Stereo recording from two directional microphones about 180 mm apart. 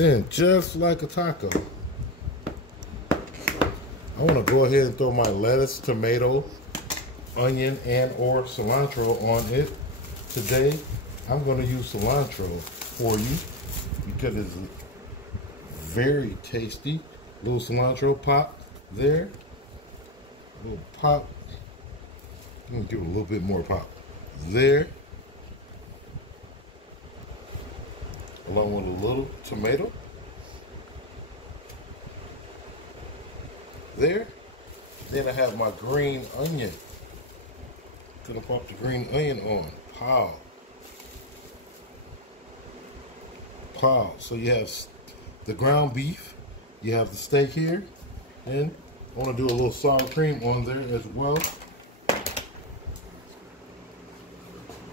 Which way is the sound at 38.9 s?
75° left (ahead or behind).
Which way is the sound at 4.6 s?
50° left (ahead or behind).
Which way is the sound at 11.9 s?
65° left (ahead or behind).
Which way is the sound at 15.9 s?
50° left (ahead or behind).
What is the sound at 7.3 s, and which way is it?
Speech, 65° left (ahead or behind).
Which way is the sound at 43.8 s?
90° left.